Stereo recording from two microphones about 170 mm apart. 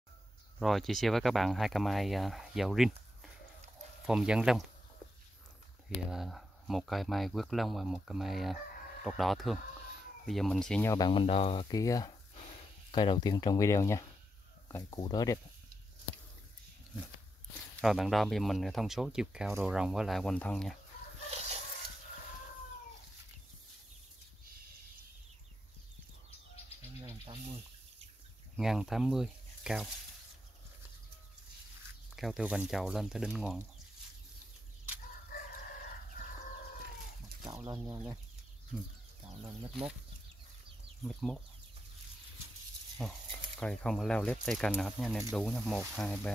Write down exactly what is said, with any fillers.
Rồi chia sẻ với các bạn hai cây mai dầu rin phong giang long. Thì một cây mai quyết long và một cây mai độc đỏ thường. Bây giờ mình sẽ nhờ bạn mình đo cái cây đầu tiên trong video nha. Cây củ đó đẹp. Rồi bạn đo bây giờ mình thông số chiều cao đồ rồng với lại hoành thân nha. Ngang tám mươi cao. Cao từ vành chậu lên tới đỉnh ngọn. Chậu lên nha đây. Ừ. Chậu lên mét mốt. Mét mốt. Cây không có leo lép tay cành hết nha, nên đủ nha. một, hai, ba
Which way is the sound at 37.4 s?
20° right (ahead or behind).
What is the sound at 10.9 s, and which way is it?
Speech, 25° left (ahead or behind).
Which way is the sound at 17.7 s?
Centre (ahead or behind).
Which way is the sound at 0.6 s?
Centre (ahead or behind).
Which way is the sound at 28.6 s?
Centre (ahead or behind).